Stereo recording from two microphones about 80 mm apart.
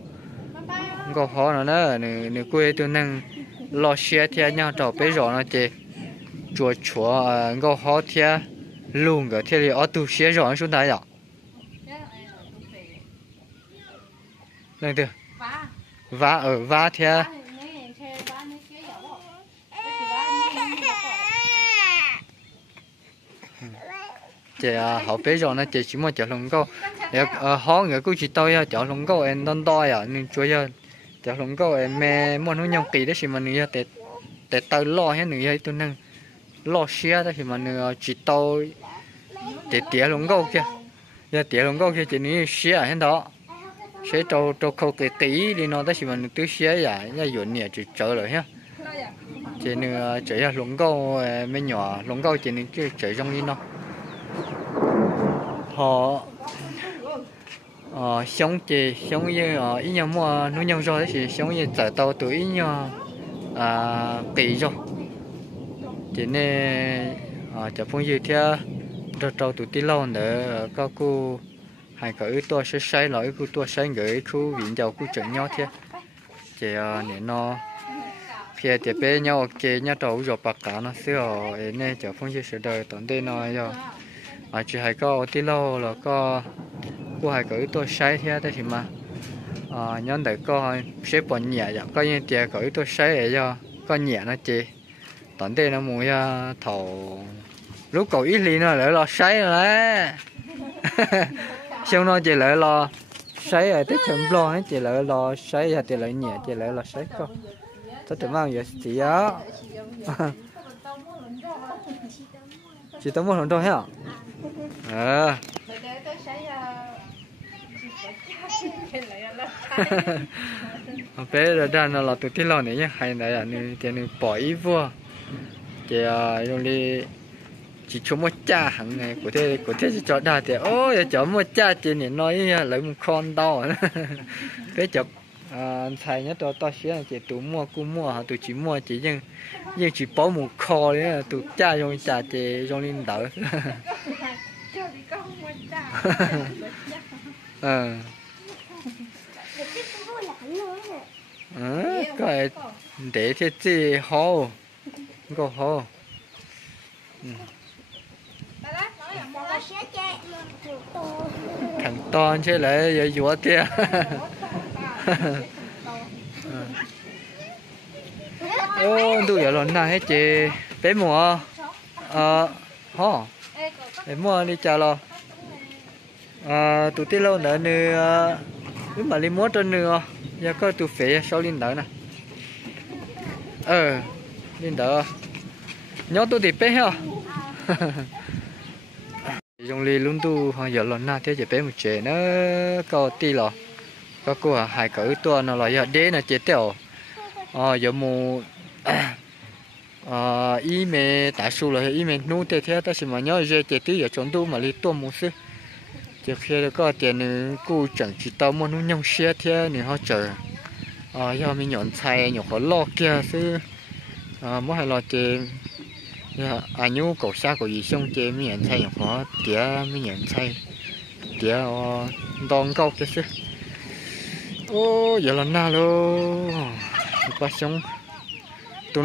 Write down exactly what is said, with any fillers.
có khó nữa nữa nếu quê tôi nâng lo xe thì nhau trò bé rõ nó thì chùa chùa có khó thì luôn cái thì ở tu xe rõ xuống đây rồi lên từ vá ở vá thì chị họ bé rồi nó chị chỉ muốn chở lồng câu để họ người cũng chỉ tôi chở lồng câu em đón đôi à nên chúa giờ chở lồng câu em mẹ muốn nó nhau kỳ đấy thì mà người để để tao lo hết người tôi nâng lo xe đó thì mà người chỉ tôi để tía lồng câu kia giờ tía lồng câu kia chỉ ní xe hết đó xe trâu trâu khâu cái tí đi nó đó thì mà người tứ xe vậy nhà dọn nhà chỉ chở rồi ha chỉ người chở ra lồng câu mấy nhỏ lồng câu chỉ ní cứ chở trong đi nó họ ờ sống thì sống như ở ít nhau mua nuôi nhau rồi thì sống như trở tàu tuổi ít nhau à kỳ rồi thì nên ở chợ phong dư theo trâu trâu tụi tí lâu nữa có cô hai cái tua sẽ say lại cô tua say người chú viện giàu cô chở nhau theo thì để nó phía thì bé nhau kề nhau trâu rồi bạc cả nó xưa nên chợ phong dư sẽ đời tận đây nó rồi à chỉ hay có tí lâu là có cô hay cởi tôi say thế đấy thì mà à nhóm đại có xếp bọn nhẹ vậy có những tiền cởi tôi say để cho con nhẹ nó chị tận đây nó mua cho thầu lúc cầu ít ly nó lại lo say rồi đấy xong nó chỉ lại lo say ở tới chấm lo hết chỉ lại lo say thì lại nhẹ chỉ lại lo say con tôi tưởng mang giờ chỉ á chỉ tao mua lần thôi hả à bé rồi ra nó là tụi tí lo này nhá hay này là nên tiền nên bỏ ít vô thì dùng đi chỉ cho một cha hàng ngày của thế của thế chỉ cho đa thì ôi cho một cha thì nên nói lấy một con đau bé chụp thầy nhá tôi tôi xíu chỉ tụi mua cũng mua hả tụi chỉ mua chỉ nhưng nhưng chỉ bỏ một kho đấy tụi cha dùng cha thì dùng lên đỡ ờ à cái để thế gì hồ có hồ thằng to chứ lại giờ dúa tia ô tôi giờ lần nào hết chị bé mùa ờ ho bé mùa đi chào lo à tụi tí lâu nữa nữa nếu mà đi mua trên nữa giờ có tụi phê sau lên đỡ nè ờ lên đỡ nhớ tụi thì bé ha dùng ly luôn tu họ giờ lần nào thế chỉ bé một trẻ nó có tí lọ có cô à hai cỡ tua nó là giờ đế là chế tiểu ờ giờ mù ờ ý mẹ tại số là ý mẹ nuôi thế thế ta chỉ mà nhớ giờ chế tí giờ chọn tu mà đi tua một xí chỉ khi có tiền nữa cô chẳng chỉ tao muốn nuôi nhông xe thế nữa họ chờ ờ giờ mình nhọn xài nhọn khó lo kia chứ ờ mỗi hai lo tiền anh nhú cổ xa cổ gì xong chơi mình nhận xài nhọn khó tía mình nhận xài tía đòn câu kia chứ ô giờ là na luôn ba xong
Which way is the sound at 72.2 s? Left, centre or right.
Right.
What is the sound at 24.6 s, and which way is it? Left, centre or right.
Speech, right.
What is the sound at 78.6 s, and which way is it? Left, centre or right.
A man's voice, right.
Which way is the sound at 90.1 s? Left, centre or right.
Right.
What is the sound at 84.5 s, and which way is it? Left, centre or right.
Speech, right.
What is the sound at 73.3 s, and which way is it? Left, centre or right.
Speech, right.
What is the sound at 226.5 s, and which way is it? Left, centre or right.
Fowl, centre.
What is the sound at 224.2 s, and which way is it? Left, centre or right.
Speech, right.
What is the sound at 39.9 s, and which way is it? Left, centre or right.
Speech, right.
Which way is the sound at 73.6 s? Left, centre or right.
Right.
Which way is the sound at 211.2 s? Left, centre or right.
Right.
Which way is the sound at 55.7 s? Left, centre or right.
Right.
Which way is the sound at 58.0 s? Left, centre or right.
Right.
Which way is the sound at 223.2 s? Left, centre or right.
Centre.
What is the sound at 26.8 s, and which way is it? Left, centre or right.
Speech, right.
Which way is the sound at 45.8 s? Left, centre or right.
Right.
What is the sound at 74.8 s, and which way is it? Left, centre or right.
Speech, right.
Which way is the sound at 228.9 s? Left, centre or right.
Right.